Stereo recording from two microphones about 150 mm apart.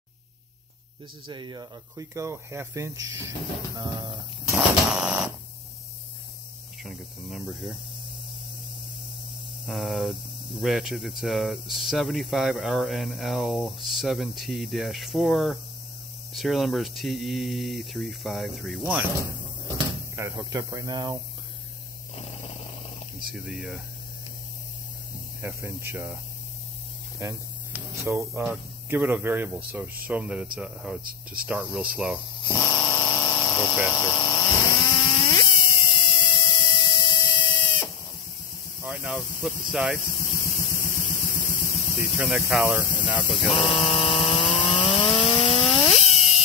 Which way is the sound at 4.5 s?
5° right (ahead or behind).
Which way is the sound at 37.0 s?
25° left (ahead or behind).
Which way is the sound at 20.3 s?
25° right (ahead or behind).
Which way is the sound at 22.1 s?
45° left (ahead or behind).